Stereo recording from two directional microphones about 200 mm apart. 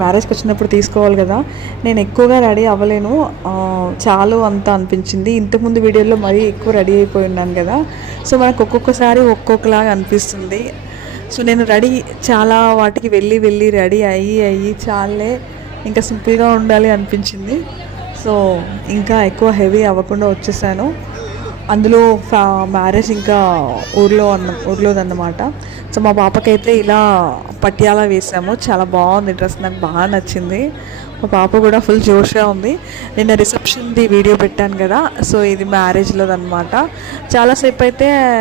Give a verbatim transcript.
మ్యారేజ్కి వచ్చినప్పుడు తీసుకోవాలి కదా, నేను ఎక్కువగా రెడీ అవ్వలేను, చాలు అంత అనిపించింది. ఇంతకుముందు వీడియోలో మరీ ఎక్కువ రెడీ అయిపోయి ఉన్నాను కదా, సో మనకు ఒక్కొక్కసారి ఒక్కొక్కలాగా అనిపిస్తుంది. సో నేను రెడీ చాలా వాటికి వెళ్ళి వెళ్ళి రెడీ అయ్యి అయ్యి చాలే ఇంకా సింపుల్గా ఉండాలి అనిపించింది. సో ఇంకా ఎక్కువ హెవీ అవ్వకుండా వచ్చేసాను. అందులో ఫ్యా మ్యారేజ్ ఇంకా ఊర్లో అన్న ఊర్లోదన్నమాట. సో మా పాపకైతే ఇలా పట్యాలా వేసాము, చాలా బాగుంది డ్రెస్, నాకు బాగా నచ్చింది. మా పాప కూడా ఫుల్ జోష్గా ఉంది. నిన్న రిసెప్షన్ది వీడియో పెట్టాను కదా, సో ఇది మ్యారేజ్లోదన్నమాట. చాలాసేపు అయితే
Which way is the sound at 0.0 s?
15° right (ahead or behind).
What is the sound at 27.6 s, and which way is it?
Speech, 50° right (ahead or behind).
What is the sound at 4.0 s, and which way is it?
A woman's voice, 20° right (ahead or behind).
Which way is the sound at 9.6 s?
45° right (ahead or behind).